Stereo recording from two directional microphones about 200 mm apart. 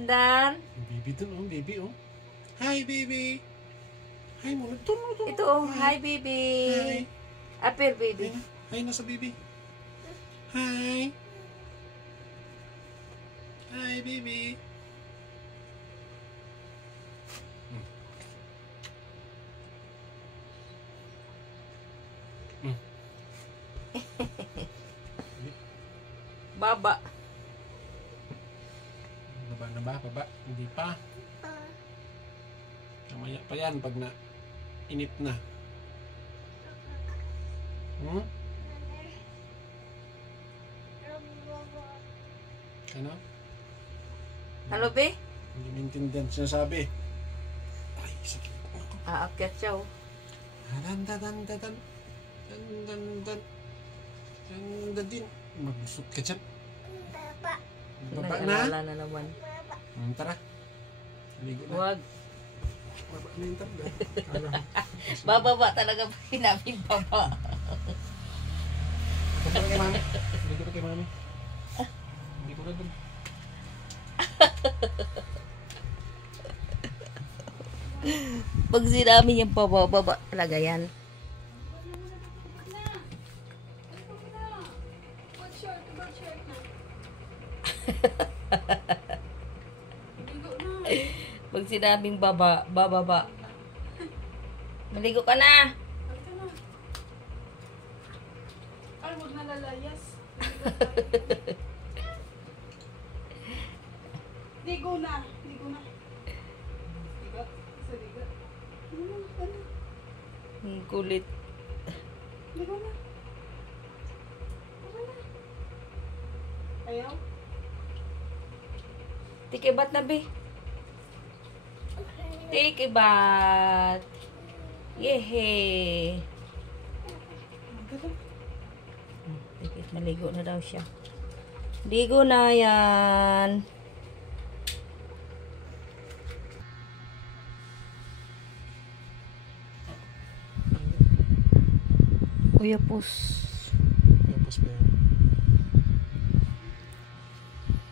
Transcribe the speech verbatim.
Dan Bibi tuh, oh Bibi, oh Hai Bibi. Hai mulut tuh, tuh. Itu oh, Hai Bibi. Hai. Apir Bibi. Hai nasa Bibi. Hai. Hai Bibi. Hmm. Hmm. Baba. Baba na ba? Baba? Hindi pa. Kamaya pa yan pag na inip na. Hmm? Ano? Halo, be? Hindi maintindihan sinasabi. Ay, sakit. Aakyat siya, oh. Dan-dan-dan-dan. Dan-dan-dan. Dan-dan din. Magusot ka dyan. Baba. Baba na? Nag-alala na naman. Baba. Hmm, tara. Ligo na. Huwag. Baba na yung tabla. Bababa talaga pa namin baba. Hindi ko kay mami. Hindi ko kay mami. Hindi ko na dun. Pag sinami yung pababa talaga yan. Pag sinabing baba, bababa. Maligo ka na. Ay, huwag na lalayas. Ligo na. Ligo na. Ligo. Sa ligo. Ang kulit. Ligo na. Ligo na. Ayaw? Tikibat na, be. Tikibat. Yehe. Tikit, maligo na daw siya. Ligo na yan. Uyapos. Uyapos ba yan?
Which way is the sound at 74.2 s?
30° right (ahead or behind).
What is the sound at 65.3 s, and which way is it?
A woman's voice, 25° right (ahead or behind).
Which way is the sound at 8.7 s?
30° left (ahead or behind).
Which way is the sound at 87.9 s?
25° left (ahead or behind).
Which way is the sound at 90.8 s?
25° left (ahead or behind).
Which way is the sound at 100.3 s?
30° left (ahead or behind).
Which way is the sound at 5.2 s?
15° right (ahead or behind).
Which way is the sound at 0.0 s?
15° right (ahead or behind).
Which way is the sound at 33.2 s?
30° left (ahead or behind).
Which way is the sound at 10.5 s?
30° left (ahead or behind).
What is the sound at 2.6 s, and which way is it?
Mantra, 25° left (ahead or behind).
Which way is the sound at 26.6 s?
15° right (ahead or behind).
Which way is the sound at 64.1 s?
25° right (ahead or behind).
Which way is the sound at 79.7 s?
15° left (ahead or behind).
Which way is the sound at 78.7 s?
25° left (ahead or behind).